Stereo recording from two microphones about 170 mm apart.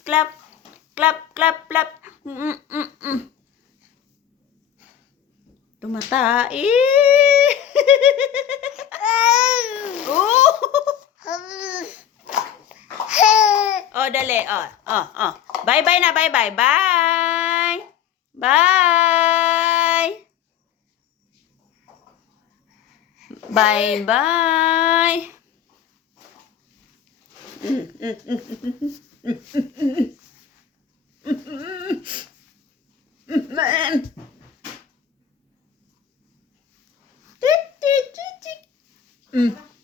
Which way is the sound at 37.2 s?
20° right (ahead or behind).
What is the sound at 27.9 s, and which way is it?
Speech, 20° right (ahead or behind).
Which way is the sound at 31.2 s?
25° right (ahead or behind).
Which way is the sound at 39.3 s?
25° right (ahead or behind).